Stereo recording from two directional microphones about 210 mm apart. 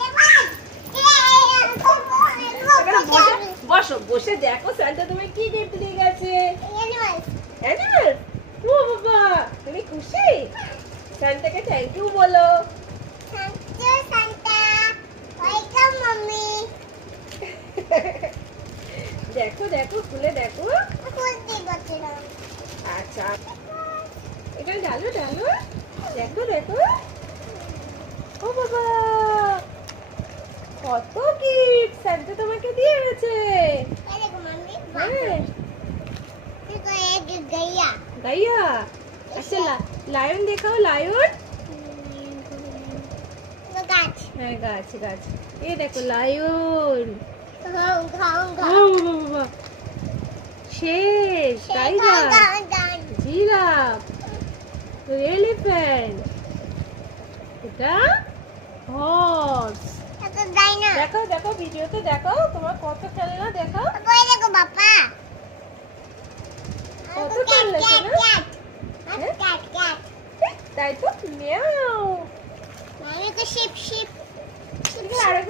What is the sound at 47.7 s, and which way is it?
A child's voice, 25° left (ahead or behind).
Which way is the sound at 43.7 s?
30° left (ahead or behind).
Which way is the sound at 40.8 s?
30° left (ahead or behind).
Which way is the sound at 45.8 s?
25° left (ahead or behind).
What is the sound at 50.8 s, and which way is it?
A child's voice, 25° left (ahead or behind).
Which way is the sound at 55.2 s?
20° left (ahead or behind).